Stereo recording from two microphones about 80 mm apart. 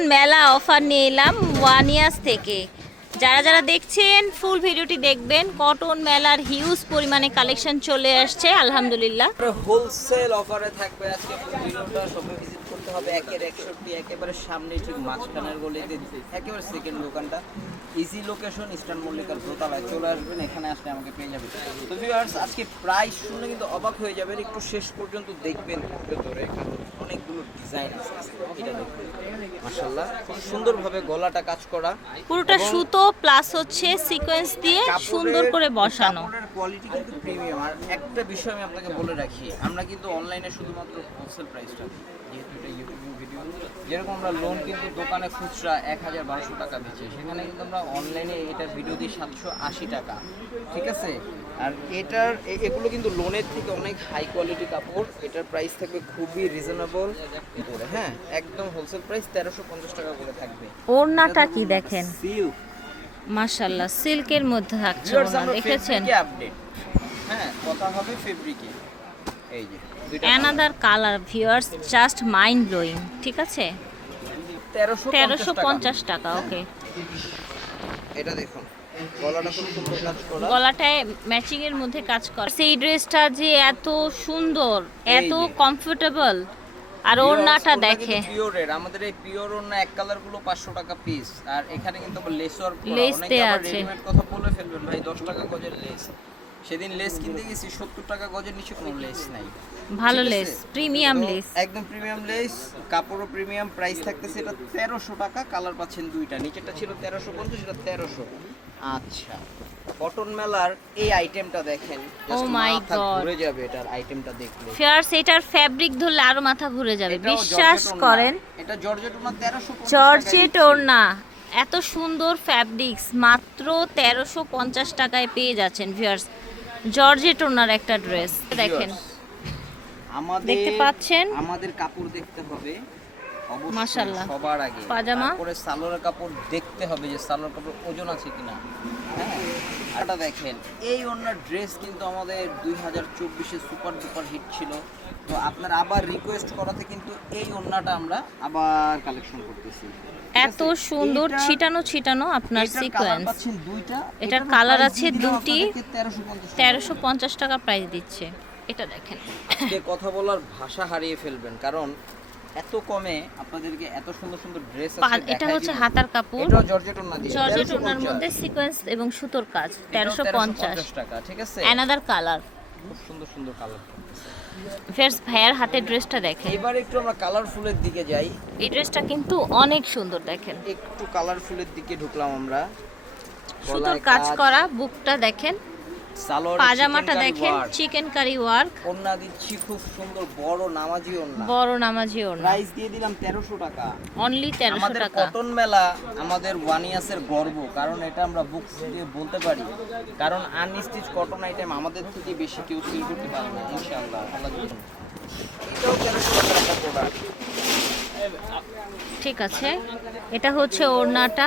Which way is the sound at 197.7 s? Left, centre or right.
Left.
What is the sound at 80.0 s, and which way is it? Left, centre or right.
Speech, centre.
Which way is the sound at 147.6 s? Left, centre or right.
Right.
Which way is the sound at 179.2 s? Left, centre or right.
Right.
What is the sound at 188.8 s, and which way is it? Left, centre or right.
Speech, right.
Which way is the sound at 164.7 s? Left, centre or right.
Centre.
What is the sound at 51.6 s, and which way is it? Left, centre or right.
A woman's voice, centre.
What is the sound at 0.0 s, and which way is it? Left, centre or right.
Speech, centre.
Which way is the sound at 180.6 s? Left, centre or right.
Centre.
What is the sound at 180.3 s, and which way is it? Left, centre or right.
Speech, right.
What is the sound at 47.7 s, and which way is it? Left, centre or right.
Speech, centre.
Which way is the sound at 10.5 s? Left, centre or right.
Right.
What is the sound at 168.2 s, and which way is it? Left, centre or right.
A woman's voice, centre.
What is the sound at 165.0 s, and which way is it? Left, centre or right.
Speech, centre.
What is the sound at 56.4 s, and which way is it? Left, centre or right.
Speech, right.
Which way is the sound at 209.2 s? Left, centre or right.
Centre.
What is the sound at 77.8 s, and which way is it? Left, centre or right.
Wind noise, centre.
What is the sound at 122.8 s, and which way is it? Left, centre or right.
Speech, right.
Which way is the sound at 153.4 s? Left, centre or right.
Left.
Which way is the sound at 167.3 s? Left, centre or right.
Centre.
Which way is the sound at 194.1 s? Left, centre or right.
Centre.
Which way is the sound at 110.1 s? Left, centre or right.
Right.